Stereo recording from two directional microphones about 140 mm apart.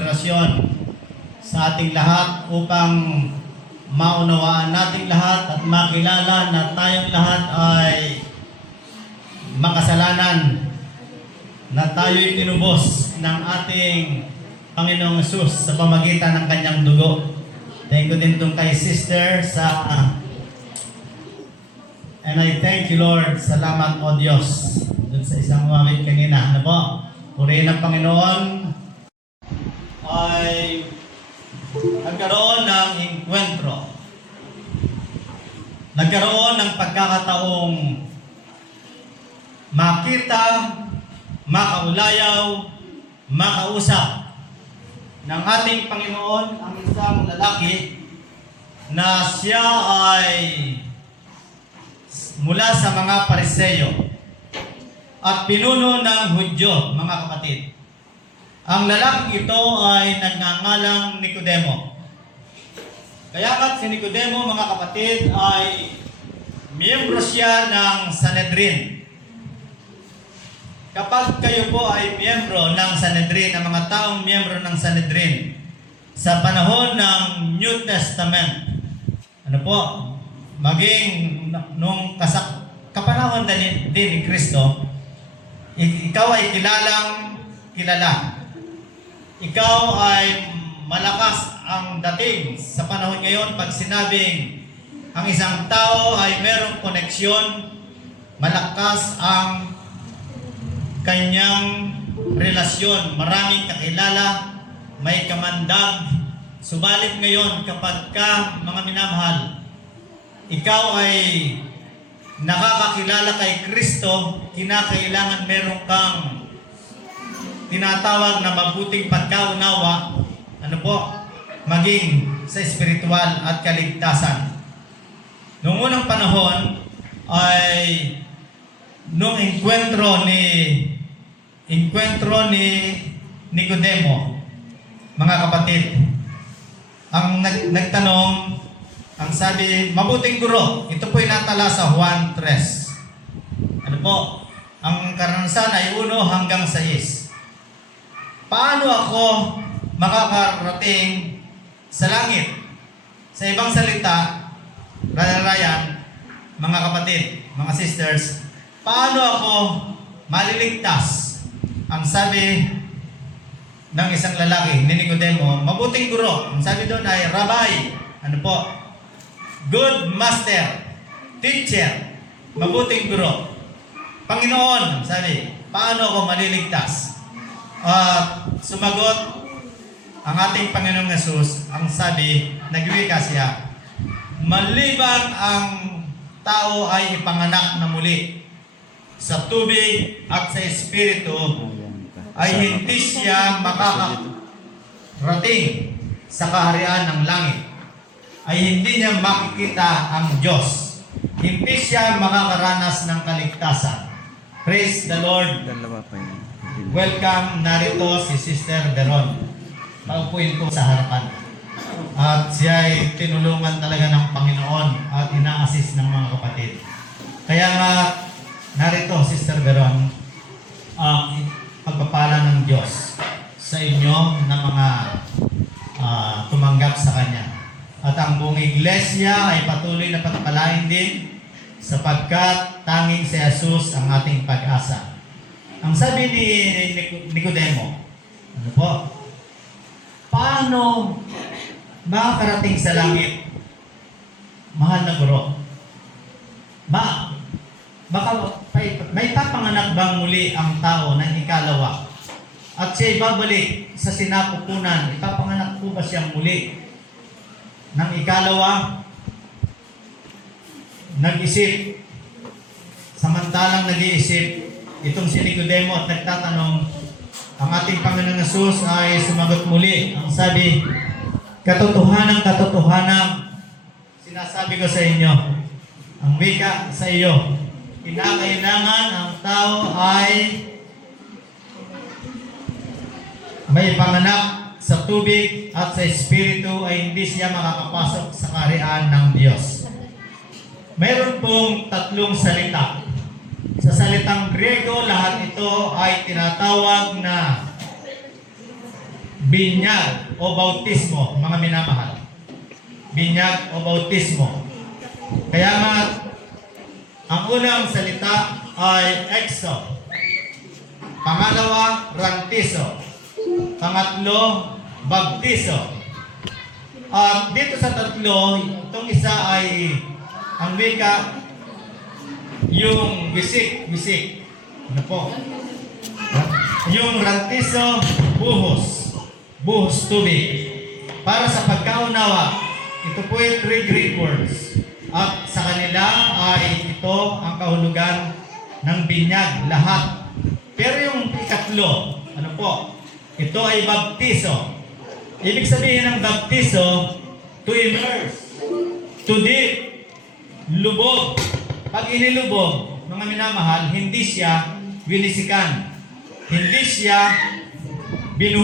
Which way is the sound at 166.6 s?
30° right (ahead or behind).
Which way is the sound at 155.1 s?
30° right (ahead or behind).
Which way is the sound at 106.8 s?
30° right (ahead or behind).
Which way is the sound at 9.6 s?
35° right (ahead or behind).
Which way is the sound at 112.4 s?
30° right (ahead or behind).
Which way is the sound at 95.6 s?
35° right (ahead or behind).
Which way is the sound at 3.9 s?
35° right (ahead or behind).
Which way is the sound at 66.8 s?
30° right (ahead or behind).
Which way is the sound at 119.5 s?
30° right (ahead or behind).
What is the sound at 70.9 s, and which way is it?
A man's voice, 30° right (ahead or behind).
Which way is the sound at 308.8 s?
25° right (ahead or behind).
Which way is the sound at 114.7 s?
30° right (ahead or behind).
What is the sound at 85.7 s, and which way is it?
A man's voice, 30° right (ahead or behind).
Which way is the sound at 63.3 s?
30° right (ahead or behind).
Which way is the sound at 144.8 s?
30° right (ahead or behind).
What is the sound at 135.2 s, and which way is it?
A man's voice, 25° right (ahead or behind).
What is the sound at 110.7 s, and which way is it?
A man's voice, 30° right (ahead or behind).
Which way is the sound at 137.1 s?
30° right (ahead or behind).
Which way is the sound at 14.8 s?
35° right (ahead or behind).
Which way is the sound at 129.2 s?
30° right (ahead or behind).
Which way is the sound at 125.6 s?
30° right (ahead or behind).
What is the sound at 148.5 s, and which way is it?
A man's voice, 30° right (ahead or behind).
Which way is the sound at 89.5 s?
35° right (ahead or behind).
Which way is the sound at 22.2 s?
30° right (ahead or behind).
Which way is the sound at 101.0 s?
35° right (ahead or behind).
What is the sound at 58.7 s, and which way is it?
A man's voice, 30° right (ahead or behind).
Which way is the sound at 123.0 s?
30° right (ahead or behind).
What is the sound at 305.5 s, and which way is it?
A man's voice, 20° right (ahead or behind).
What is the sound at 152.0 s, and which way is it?
A man's voice, 30° right (ahead or behind).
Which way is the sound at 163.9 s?
30° right (ahead or behind).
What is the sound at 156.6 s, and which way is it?
A man's voice, 30° right (ahead or behind).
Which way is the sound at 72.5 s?
30° right (ahead or behind).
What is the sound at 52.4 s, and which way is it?
A man's voice, 30° right (ahead or behind).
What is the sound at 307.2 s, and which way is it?
A man's voice, 25° right (ahead or behind).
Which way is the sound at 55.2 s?
30° right (ahead or behind).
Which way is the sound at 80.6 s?
30° right (ahead or behind).